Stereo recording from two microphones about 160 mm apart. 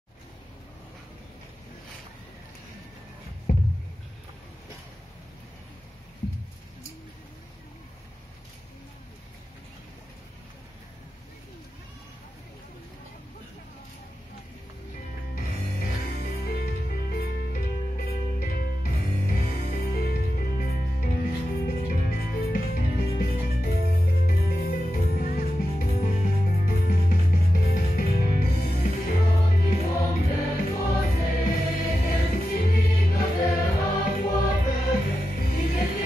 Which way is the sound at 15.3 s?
70° left (ahead or behind).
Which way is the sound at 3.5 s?
70° left (ahead or behind).